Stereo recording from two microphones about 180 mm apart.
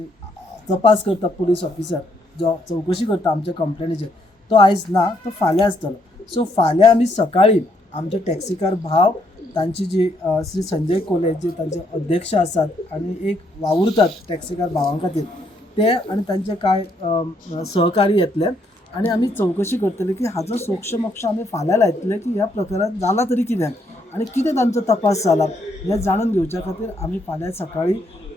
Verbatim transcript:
तपास करता police officer जो चौकशी करता आमच्या कंप्लेनीचेर तो आयज ना, तो फाल्यां आसतलो. सो फाल्यां आमी सकाळी आमचे टॅक्सीकार भाव तांची जी श्री संजय कोले जे तांचे अध्यक्ष आसात आनी एक वावुरतात टॅक्सीकार भावां खातीर ते आनी तांचे कांय सहकारी येतले आनी आमी चौकशी करतले की हाजो सोक्ष मोक्ष आमी फाल्यां लायतले की ह्या प्रकारांत जाला तरी कितें आनी कितें तांचो तपास जाला हें जाणून घेवच्या खातीर आमी फाल्यां सकाळी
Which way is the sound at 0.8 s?
30° left (ahead or behind).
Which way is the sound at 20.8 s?
15° left (ahead or behind).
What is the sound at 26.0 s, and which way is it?
Speech, 15° left (ahead or behind).